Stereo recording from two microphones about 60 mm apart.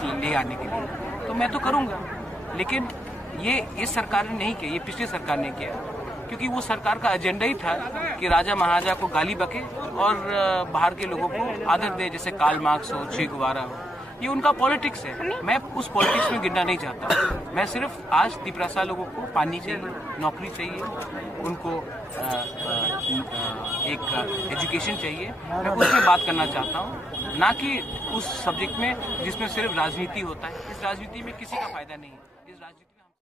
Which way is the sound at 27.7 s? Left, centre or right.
Left.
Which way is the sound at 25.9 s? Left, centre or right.
Centre.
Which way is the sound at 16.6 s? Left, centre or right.
Centre.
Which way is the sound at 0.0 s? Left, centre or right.
Centre.